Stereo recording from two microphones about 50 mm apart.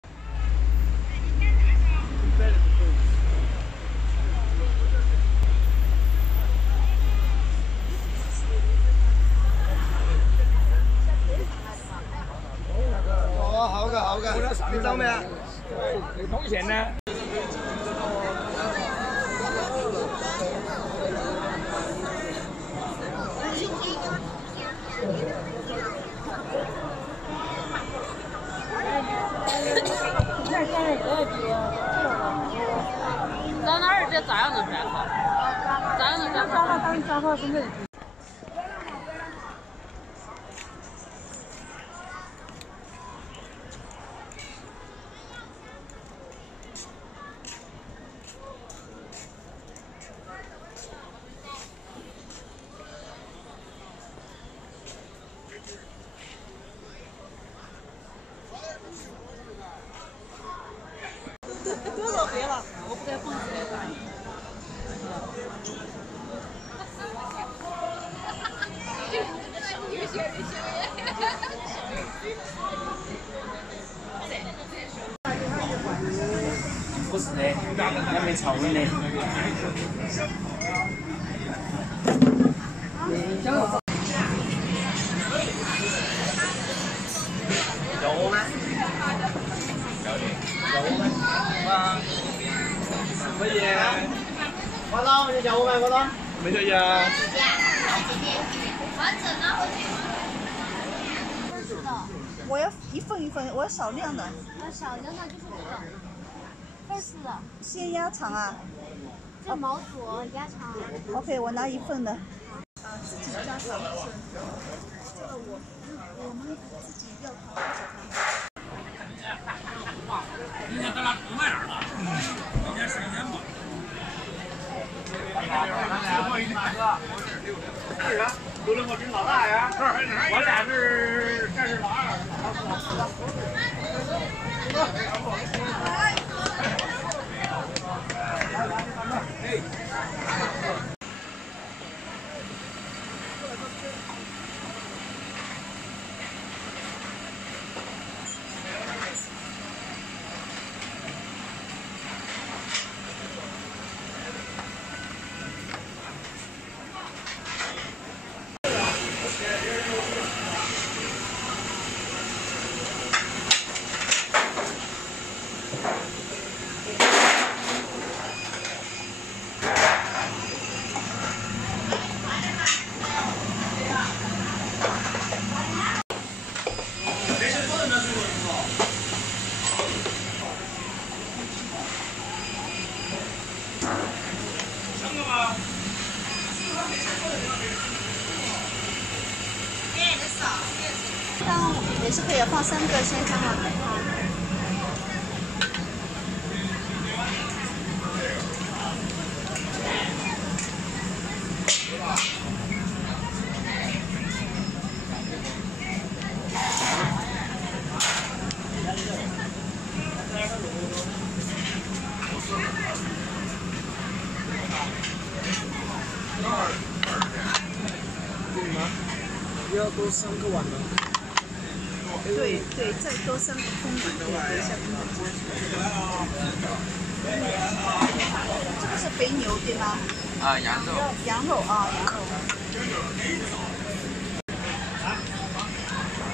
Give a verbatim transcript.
哦，好嘅好嘅，你收咩啊？你通錢呢？ 咱那儿这咋样能摘好？咋样能摘好？当你摘好是没。 多少回了？我不该放起来打你。越学越学不是的，还没炒呢。有吗？有吗？ 可以，我老你叫我买我老，没可以啊。我要一份一份，我要少量的。那少量的就是这个，二十的。鲜鸭肠啊。这毛肚鸭肠。OK， 我拿一份的。啊，自己家常是。这个我我们自己要烤多少汤？ 人家咱俩不卖哪儿了？嗯，一年是一年吧。最后一个大哥，我是六零。是啊，六零后真老大呀。这儿还哪？我俩是这是老二。来来，大哥，哎。 也是可以放三个鲜香的海汤。要多三个碗呢。 对对，再多三个空碗，对，等一下空碗加这个是肥牛对吗？啊，羊肉。羊肉啊，羊肉。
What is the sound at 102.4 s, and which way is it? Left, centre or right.
Speech, right.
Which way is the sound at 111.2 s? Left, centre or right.
Right.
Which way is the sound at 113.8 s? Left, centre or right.
Right.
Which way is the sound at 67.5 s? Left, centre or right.
Centre.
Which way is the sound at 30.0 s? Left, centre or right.
Centre.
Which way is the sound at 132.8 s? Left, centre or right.
Centre.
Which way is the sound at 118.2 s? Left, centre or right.
Centre.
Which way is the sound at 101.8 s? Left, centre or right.
Right.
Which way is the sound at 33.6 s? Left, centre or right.
Left.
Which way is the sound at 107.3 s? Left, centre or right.
Right.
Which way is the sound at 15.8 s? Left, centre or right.
Left.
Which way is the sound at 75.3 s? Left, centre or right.
Centre.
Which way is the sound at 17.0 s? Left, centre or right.
Centre.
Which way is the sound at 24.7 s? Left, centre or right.
Left.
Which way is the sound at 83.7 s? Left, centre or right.
Centre.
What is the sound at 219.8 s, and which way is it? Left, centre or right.
Speech, centre.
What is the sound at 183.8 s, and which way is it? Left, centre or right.
Vehicle, centre.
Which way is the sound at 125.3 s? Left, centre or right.
Centre.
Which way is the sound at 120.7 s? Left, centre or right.
Centre.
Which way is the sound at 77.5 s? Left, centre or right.
Centre.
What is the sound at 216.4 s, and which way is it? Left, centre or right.
Camera, centre.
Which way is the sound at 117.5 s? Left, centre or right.
Centre.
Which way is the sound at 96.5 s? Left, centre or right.
Centre.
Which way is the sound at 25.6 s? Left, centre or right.
Left.